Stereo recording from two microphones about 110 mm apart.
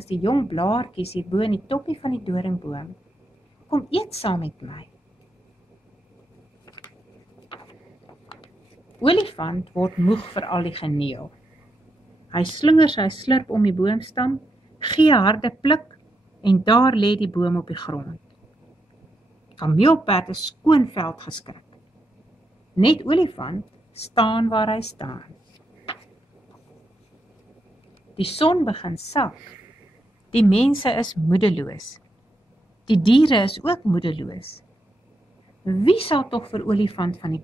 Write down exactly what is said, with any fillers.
die jong blaartjies hier bo in die toppie van die doringboom. Kom eet saam met my. Olifant word moeg vir al die geneel. Hy slinger sy slurp om die boomstam, gee harde pluk en daar lê die boom op die grond. Kameelperd is skoonveld geskrik. Net olifant staan waar hy staan. Die son begin sak. Die mense is moedeloos. Die diere is ook moedeloos. Wie sal tog vir olifant van die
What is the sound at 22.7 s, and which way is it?
A woman's voice, 50° left (ahead or behind).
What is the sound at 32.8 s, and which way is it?
A woman's voice, 50° left (ahead or behind).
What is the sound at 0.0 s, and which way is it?
Speech, 55° left (ahead or behind).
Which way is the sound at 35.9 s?
55° left (ahead or behind).